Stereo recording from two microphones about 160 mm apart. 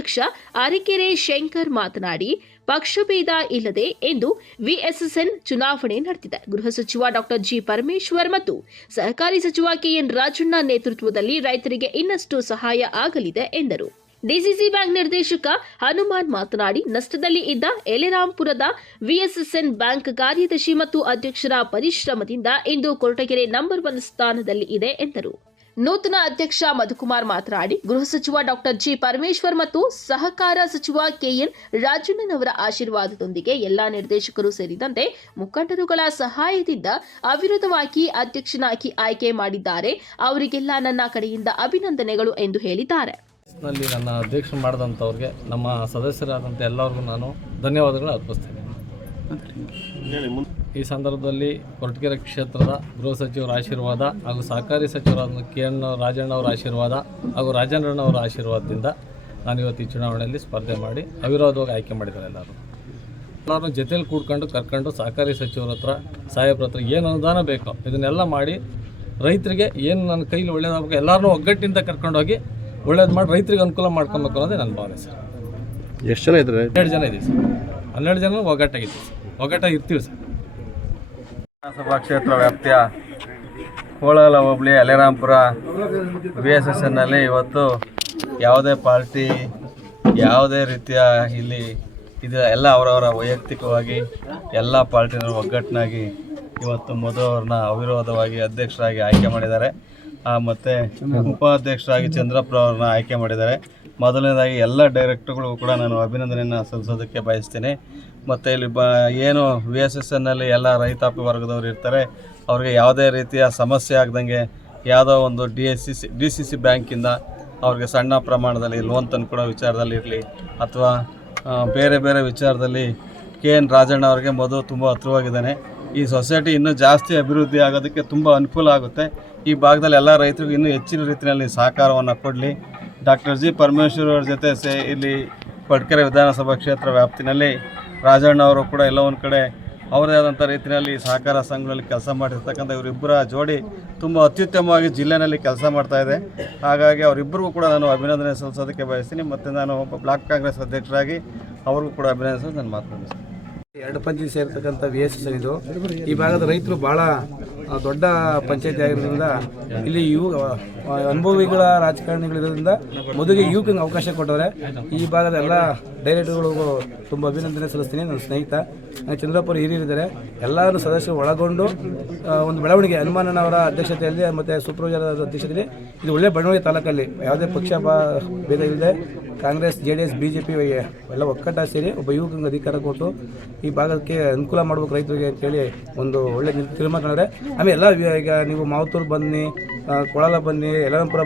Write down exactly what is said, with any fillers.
ಅಧ್ಯಕ್ಷ ಅರಕೆರೆ ಶಂಕರ್ ಮಾತನಾಡಿ, ಪಕ್ಷಭೇದ ಇಲ್ಲದೆ ಎಂದು ವಿಎಸ್ಎಸ್ಎನ್ ಚುನಾವಣೆ ನಡೆದಿದೆ. ಗೃಹ ಸಚಿವ ಡಾಕ್ಟರ್ ಜಿ ಪರಮೇಶ್ವರ್ ಮತ್ತು ಸಹಕಾರಿ ಸಚಿವ ಕೆಎನ್ ರಾಜಣ್ಣ ನೇತೃತ್ವದಲ್ಲಿ ರೈತರಿಗೆ ಇನ್ನಷ್ಟು ಸಹಾಯ ಆಗಲಿದೆ ಎಂದರು. ಡಿಸಿಸಿ ಬ್ಯಾಂಕ್ ನಿರ್ದೇಶಕ ಹನುಮಾನ್ ಮಾತನಾಡಿ, ನಷ್ಟದಲ್ಲಿ ಇದ್ದ ಯಲೆರಾಂಪುರದ ವಿಎಸ್ಎಸ್ಎನ್ ಬ್ಯಾಂಕ್ ಕಾರ್ಯದರ್ಶಿ ಮತ್ತು ಅಧ್ಯಕ್ಷರ ಪರಿಶ್ರಮದಿಂದ ಇಂದು ಕೊರಟಗೆರೆ ನಂಬರ್ ಒನ್ ಸ್ಥಾನದಲ್ಲಿ ಇದೆ ಎಂದರು. ನೂತನ ಅಧ್ಯಕ್ಷ ಮಧುಕುಮಾರ್ ಮಾತನಾಡಿ, ಗೃಹ ಸಚಿವ ಡಾಕ್ಟರ್ ಜಿ ಪರಮೇಶ್ವರ್ ಮತ್ತು ಸಹಕಾರ ಸಚಿವ ಕೆಎನ್ ರಾಜಣ್ಣನವರ ಆಶೀರ್ವಾದದೊಂದಿಗೆ ಎಲ್ಲಾ ನಿರ್ದೇಶಕರು ಸೇರಿದಂತೆ ಮುಖಂಡರುಗಳ ಸಹಾಯದಿಂದ ಅವಿರೋಧವಾಗಿ ಅಧ್ಯಕ್ಷನಾಗಿ ಆಯ್ಕೆ ಮಾಡಿದ್ದಾರೆ. ಅವರಿಗೆಲ್ಲ ನನ್ನ ಕಡೆಯಿಂದ ಅಭಿನಂದನೆಗಳು ಎಂದು ಹೇಳಿದ್ದಾರೆ. ನಲ್ಲಿ ನನ್ನ ಅಧ್ಯಕ್ಷ ಮಾಡಿದಂಥವ್ರಿಗೆ, ನಮ್ಮ ಸದಸ್ಯರಾದಂಥ ಎಲ್ಲರಿಗೂ ನಾನು ಧನ್ಯವಾದಗಳು ಅರ್ಪಿಸ್ತೇನೆ. ಈ ಸಂದರ್ಭದಲ್ಲಿ ಕೊರಟಗೆರೆ ಕ್ಷೇತ್ರದ ಗೃಹ ಸಚಿವರ ಆಶೀರ್ವಾದ ಹಾಗೂ ಸಹಕಾರಿ ಸಚಿವರಾದ ಕೆ ಎನ್ ರಾಜಣ್ಣ ಅವರ ಆಶೀರ್ವಾದ ಹಾಗೂ ರಾಜಣ್ಣನವರ ಆಶೀರ್ವಾದದಿಂದ ನಾನು ಇವತ್ತು ಈ ಚುನಾವಣೆಯಲ್ಲಿ ಸ್ಪರ್ಧೆ ಮಾಡಿ ಅವಿರೋಧವಾಗಿ ಆಯ್ಕೆ ಮಾಡಿದ್ದಾರೆ. ಎಲ್ಲರೂ ಎಲ್ಲರೂ ಜೊತೆಯಲ್ಲಿ ಕೂಡ್ಕೊಂಡು ಕರ್ಕೊಂಡು ಸಹಕಾರಿ ಸಚಿವರ ಹತ್ರ ಸಾಹೇಬ್ರ ಹತ್ರ ಏನು ಅನುದಾನ ಬೇಕೋ ಇದನ್ನೆಲ್ಲ ಮಾಡಿ ರೈತರಿಗೆ ಏನು ನನ್ನ ಕೈಲಿ ಒಳ್ಳೇದಾಗಬೇಕು, ಎಲ್ಲರನ್ನೂ ಒಗ್ಗಟ್ಟಿಂದ ಕರ್ಕೊಂಡೋಗಿ ಒಳ್ಳೇದು ಮಾಡಿ ರೈತರಿಗೆ ಅನುಕೂಲ ಮಾಡ್ಕೊಬೇಕು ಅನ್ನೋದೇ ನನ್ನ ಭಾವನೆ ಸರ್. ಎಷ್ಟು ಜನ ಇದ್ದಾರೆ? ಹನ್ನೆರಡು ಜನ ಇದ್ದೀವಿ ಸರ್. ಹನ್ನೆರಡು ಜನ ಒಗ್ಗಟ್ಟಾಗಿದ್ದೀವಿ ಸರ್, ಒಗ್ಗಟ್ಟಾಗಿ ಇರ್ತೀವಿ ಸರ್. ವಿಧಾನಸಭಾ ಕ್ಷೇತ್ರ ವ್ಯಾಪ್ತಿಯ ಕೋಳಲ ಹೋಬಳಿ ಯಲೆರಾಂಪುರ ವಿ ಎಸ್ ಎಸ್ ಎನ್ನಲ್ಲಿ ಇವತ್ತು ಯಾವುದೇ ಪಾರ್ಟಿ ಯಾವುದೇ ರೀತಿಯ ಇಲ್ಲಿ ಇದು ಎಲ್ಲ ಅವರವರ ವೈಯಕ್ತಿಕವಾಗಿ ಎಲ್ಲ ಪಾರ್ಟಿನವರು ಒಗ್ಗಟ್ಟಿನಾಗಿ ಇವತ್ತು ಮಧು ಅವ್ರನ್ನ ಅವಿರೋಧವಾಗಿ ಅಧ್ಯಕ್ಷರಾಗಿ ಆಯ್ಕೆ ಮಾಡಿದ್ದಾರೆ. ಮತ್ತು ಉಪಾಧ್ಯಕ್ಷರಾಗಿ ಚಂದ್ರಪ್ಪ ಅವ್ರನ್ನ ಆಯ್ಕೆ ಮಾಡಿದ್ದಾರೆ. ಮೊದಲನೇದಾಗಿ ಎಲ್ಲ ಡೈರೆಕ್ಟರ್ಗಳು ಕೂಡ ನಾನು ಅಭಿನಂದನೆಯನ್ನು ಸಲ್ಲಿಸೋದಕ್ಕೆ ಬಯಸ್ತೀನಿ. ಮತ್ತು ಇಲ್ಲಿ ಬ ಏನು ವಿ ಎಸ್ ಎಸ್ ಎನ್ನಲ್ಲಿ ಎಲ್ಲ ರೈತಾಪಿ ವರ್ಗದವರು ಇರ್ತಾರೆ, ಅವ್ರಿಗೆ ಯಾವುದೇ ರೀತಿಯ ಸಮಸ್ಯೆ ಆಗ್ದಂಗೆ ಯಾವುದೋ ಒಂದು D S C C D C C ಬ್ಯಾಂಕಿಂದ ಅವ್ರಿಗೆ ಸಣ್ಣ ಪ್ರಮಾಣದಲ್ಲಿ ಲೋನ್ ತಂದುಕೊಡೋ ವಿಚಾರದಲ್ಲಿ ಇರಲಿ ಅಥವಾ ಬೇರೆ ಬೇರೆ ವಿಚಾರದಲ್ಲಿ ಕೆ ಎನ್ ರಾಜಣ್ಣ ಅವರಿಗೆ ಮಧು ತುಂಬ ಹತ್ರವಾಗಿದ್ದಾನೆ. ಈ ಸೊಸೈಟಿ ಇನ್ನೂ ಜಾಸ್ತಿ ಅಭಿವೃದ್ಧಿ ಆಗೋದಕ್ಕೆ ತುಂಬ ಅನುಕೂಲ ಆಗುತ್ತೆ. ಈ ಭಾಗದಲ್ಲಿ ಎಲ್ಲ ರೈತರಿಗೂ ಇನ್ನೂ ಹೆಚ್ಚಿನ ರೀತಿಯಲ್ಲಿ ಸಹಕಾರವನ್ನು ಕೊಡಲಿ. ಡಾಕ್ಟರ್ ಜಿ ಪರಮೇಶ್ವರ್ ಅವ್ರ ಜೊತೆ ಸೇ ಇಲ್ಲಿ ಕೊರಟಗೆರೆ ವಿಧಾನಸಭಾ ಕ್ಷೇತ್ರ ವ್ಯಾಪ್ತಿನಲ್ಲಿ ರಾಜಣ್ಣ ಅವರು ಕೂಡ ಎಲ್ಲ ಒಂದು ಕಡೆ ಅವರೇ ಆದಂಥ ರೀತಿಯಲ್ಲಿ ಸಹಕಾರ ಸಂಘಗಳಲ್ಲಿ ಕೆಲಸ ಮಾಡಿರ್ತಕ್ಕಂಥ ಇವರಿಬ್ಬರ ಜೋಡಿ ತುಂಬ ಅತ್ಯುತ್ತಮವಾಗಿ ಜಿಲ್ಲೆಯಲ್ಲಿ ಕೆಲಸ ಮಾಡ್ತಾಯಿದೆ. ಹಾಗಾಗಿ ಅವರಿಬ್ಬರಿಗೂ ಕೂಡ ನಾನು ಅಭಿನಂದನೆ ಸಲ್ಲಿಸೋದಕ್ಕೆ ಬಯಸ್ತೀನಿ. ಮತ್ತು ನಾನು ಒಬ್ಬ ಬ್ಲಾಕ್ ಕಾಂಗ್ರೆಸ್ ಅಧ್ಯಕ್ಷರಾಗಿ ಅವ್ರಿಗೂ ಕೂಡ ಅಭಿನಂದಿಸೋದು ನಾನು ಮಾತನಾಡ್ತೀನಿ. ಎರಡು ಪಂಚಾಯತ್ ಸೇರ್ತಕ್ಕಂಥ ವಿ ಎಸ್ ಎಸ್ ಇದು ಈ ಭಾಗದ ರೈತರು ಭಾಳ ದೊಡ್ಡ ಪಂಚಾಯತಿ ಆಗಿರೋದ್ರಿಂದ ಇಲ್ಲಿ ಯು ಅನುಭವಿಗಳ ರಾಜಕಾರಣಿಗಳಿರೋದ್ರಿಂದ ಮದುವೆಗೆ ಯುವಕಂಗೆ ಅವಕಾಶ ಕೊಟ್ಟವ್ರೆ. ಈ ಭಾಗದ ಎಲ್ಲ ಡೈರೆಕ್ಟರ್ಗಳಿಗೂ ತುಂಬ ಅಭಿನಂದನೆ ಸಲ್ಲಿಸ್ತೀನಿ. ನನ್ನ ಸ್ನೇಹಿತ ಚಂದ್ರಪ್ಪ ಹಿರಿಯರಿದ್ದಾರೆ, ಎಲ್ಲರೂ ಸದಸ್ಯರು ಒಳಗೊಂಡು ಒಂದು ಬೆಳವಣಿಗೆ ಹನುಮಾನನವರ ಅಧ್ಯಕ್ಷತೆಯಲ್ಲಿ ಮತ್ತು ಸೂಪರ್ವೈಸರ್ ಅಧ್ಯಕ್ಷತೆಯಲ್ಲಿ ಇದು ಒಳ್ಳೆಯ ಬೆಳವಣಿಗೆ ತಾಲೂಕಲ್ಲಿ ಯಾವುದೇ ಪಕ್ಷ ಭೇದ ಇಲ್ಲದೆ Congress J D S B J P ಎಲ್ಲ ಒಕ್ಕಟ್ಟಾಗಿ ಸೇರಿ ಒಬ್ಬ ಯುವಕಂಗೆ ಅಧಿಕಾರ ಕೊಟ್ಟು ಈ ಭಾಗಕ್ಕೆ ಅನುಕೂಲ ಮಾಡ್ಬೇಕು ರೈತರಿಗೆ ಅಂತೇಳಿ ಒಂದು ಒಳ್ಳೆ ತೀರ್ಮಾನ. ಆಮೇಲೆ ಎಲ್ಲ ಈಗ ನೀವು ಮಾವತ್ತೂರು ಬನ್ನಿ, ಕೊಳಲ ಬನ್ನಿ, ಯಲೆರಾಂಪುರ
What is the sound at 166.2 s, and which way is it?
Speech, 25° left (ahead or behind).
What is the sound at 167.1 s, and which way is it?
A man's voice, 15° left (ahead or behind).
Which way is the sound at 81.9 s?
5° left (ahead or behind).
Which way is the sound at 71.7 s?
5° left (ahead or behind).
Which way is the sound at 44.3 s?
10° left (ahead or behind).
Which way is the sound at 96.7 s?
Centre (ahead or behind).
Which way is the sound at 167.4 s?
10° left (ahead or behind).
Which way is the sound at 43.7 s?
Centre (ahead or behind).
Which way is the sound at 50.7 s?
10° left (ahead or behind).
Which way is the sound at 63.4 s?
10° left (ahead or behind).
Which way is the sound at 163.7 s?
10° left (ahead or behind).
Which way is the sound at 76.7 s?
10° left (ahead or behind).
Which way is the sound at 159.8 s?
10° left (ahead or behind).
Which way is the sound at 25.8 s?
20° left (ahead or behind).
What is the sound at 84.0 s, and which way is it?
A man's voice, 5° right (ahead or behind).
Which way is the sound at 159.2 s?
30° left (ahead or behind).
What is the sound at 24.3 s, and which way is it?
A man's voice, 10° left (ahead or behind).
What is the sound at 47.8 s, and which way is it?
Speech, 15° left (ahead or behind).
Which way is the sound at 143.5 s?
10° left (ahead or behind).